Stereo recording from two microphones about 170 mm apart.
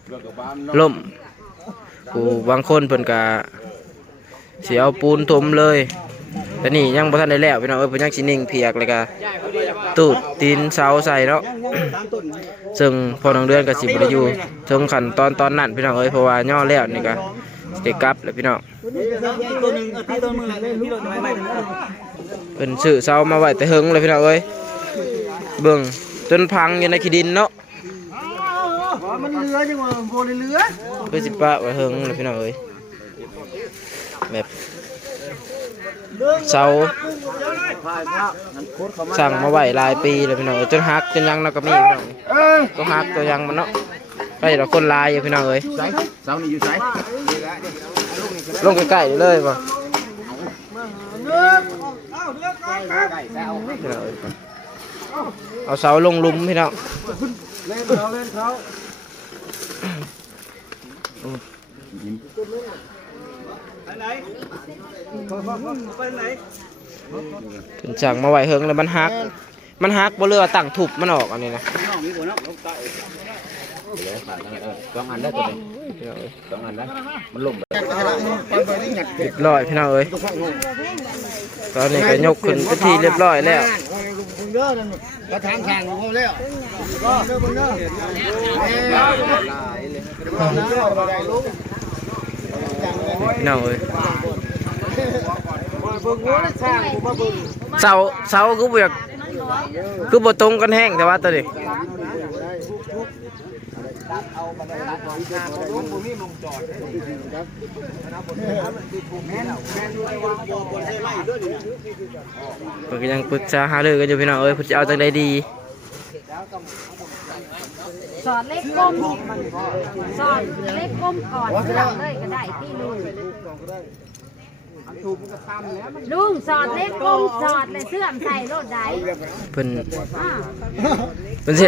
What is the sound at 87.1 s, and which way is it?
Speech, 45° right (ahead or behind).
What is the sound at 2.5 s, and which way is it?
A man's voice, 5° right (ahead or behind).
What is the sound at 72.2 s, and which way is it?
Speech, 60° right (ahead or behind).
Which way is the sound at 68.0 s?
5° right (ahead or behind).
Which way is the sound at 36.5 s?
5° right (ahead or behind).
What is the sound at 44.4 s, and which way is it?
Speech, 5° right (ahead or behind).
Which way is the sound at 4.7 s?
Centre (ahead or behind).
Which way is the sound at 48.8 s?
15° right (ahead or behind).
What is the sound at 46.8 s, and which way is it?
Speech, centre (ahead or behind).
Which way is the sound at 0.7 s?
5° right (ahead or behind).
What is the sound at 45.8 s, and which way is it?
Speech, 20° right (ahead or behind).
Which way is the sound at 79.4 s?
5° right (ahead or behind).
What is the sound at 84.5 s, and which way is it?
Speech, 90° right.